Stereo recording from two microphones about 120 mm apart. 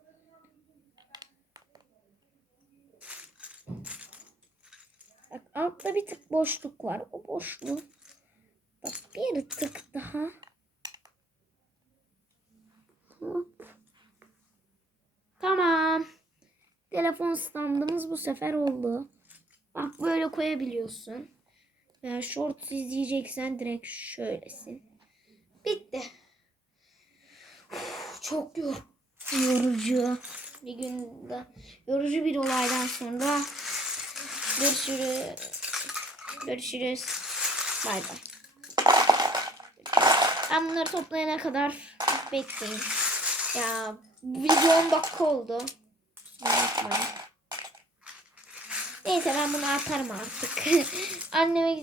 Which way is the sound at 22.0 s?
10° right (ahead or behind).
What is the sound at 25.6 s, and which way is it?
A child's voice, centre (ahead or behind).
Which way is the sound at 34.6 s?
5° right (ahead or behind).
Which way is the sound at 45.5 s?
5° right (ahead or behind).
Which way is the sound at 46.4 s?
35° right (ahead or behind).